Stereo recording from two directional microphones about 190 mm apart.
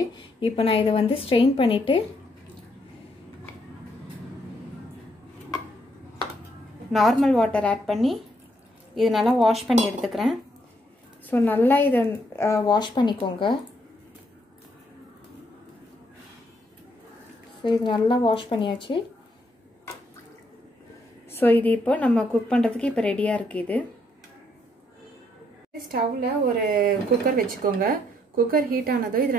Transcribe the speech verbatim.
இப்போ நான் இதை வந்து ஸ்ட்ரெயின் பண்ணிவிட்டு நார்மல் வாட்டர் ஆட் பண்ணி இது நல்லா வாஷ் பண்ணி எடுத்துக்கிறேன். ஸோ நல்லா இதை வாஷ் பண்ணிக்கோங்க. ஸோ இது நல்லா வாஷ் பண்ணியாச்சு. ஸோ இது இப்போ நம்ம குக் பண்ணுறதுக்கு இப்போ ரெடியாக இருக்குது. இது ஸ்டவ்வில் ஒரு குக்கர் வச்சுக்கோங்க. குக்கர் ஹீட் ஆனதோ இதில்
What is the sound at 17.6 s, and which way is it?
A woman's voice, 25° left (ahead or behind).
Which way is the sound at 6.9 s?
Centre (ahead or behind).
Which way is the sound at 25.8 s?
50° right (ahead or behind).